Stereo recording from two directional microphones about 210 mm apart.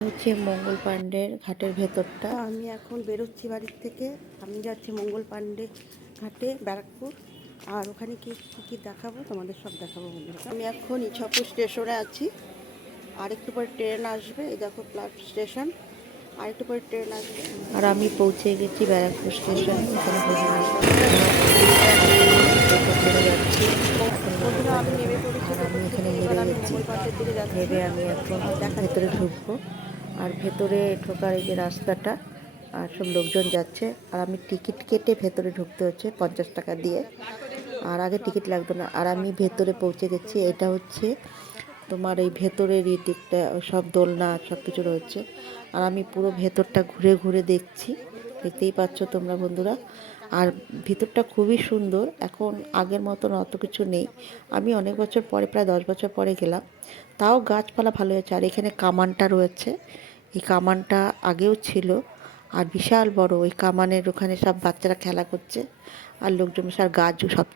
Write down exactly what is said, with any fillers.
হচ্ছে মঙ্গল পাণ্ডের ঘাটের ভেতরটা। আমি এখন বেরোচ্ছি বাড়ির থেকে, আমি যাচ্ছি মঙ্গল পাণ্ডে ঘাটে ব্যারাকপুর, আর ওখানে কি কী দেখাবো তোমাদের সব দেখাবো বন্ধুরা। আমি এখন ইছাপুর স্টেশনে আছি, আর একটু পরে ট্রেন আসবে, এই দেখো প্ল্যাট স্টেশন, আর একটু পরে ট্রেন আসবে, আর আমি পৌঁছে গেছি ব্যারাকপুর স্টেশন। আমি নেমে পড়েছি, আমি এখানে নেমে যাচ্ছি, নেমে আমি এখন ভেতরে ঢুকবো। আর ভেতরে ঢোকার এই যে রাস্তাটা, আর সব লোকজন যাচ্ছে, আর আমি টিকিট কেটে ভেতরে ঢুকতে হচ্ছে পঞ্চাশ টাকা দিয়ে, আর আগে টিকিট লাগতো না। আর আমি ভেতরে পৌঁছে গেছি। এটা হচ্ছে তোমার এই ভেতরের এই দিকটা, সব দোলনা সব কিছু রয়েছে, আর আমি পুরো ভেতরটা ঘুরে ঘুরে দেখছি, দেখতেই পাচ্ছ তোমরা বন্ধুরা। আর ভিতরটা খুবই সুন্দর, এখন আগের মতন অত কিছু নেই। আমি অনেক বছর পরে, প্রায় দশ বছর পরে গেলাম, তাও গাছপালা ভালো হয়েছে। আর এখানে কামানটা রয়েছে, এই কামানটা আগেও ছিল, আর বিশাল বড় ওই কামানের ওখানে সব বাচ্চারা খেলা করছে, আর লোকজন আর গাছ সব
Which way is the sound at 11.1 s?
Centre (ahead or behind).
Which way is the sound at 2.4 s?
10° left (ahead or behind).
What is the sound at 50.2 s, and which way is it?
Speech, 40° right (ahead or behind).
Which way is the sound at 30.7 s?
5° right (ahead or behind).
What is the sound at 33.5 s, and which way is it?
A woman's voice, 15° right (ahead or behind).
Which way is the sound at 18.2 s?
35° right (ahead or behind).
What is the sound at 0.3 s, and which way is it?
A woman's voice, 35° right (ahead or behind).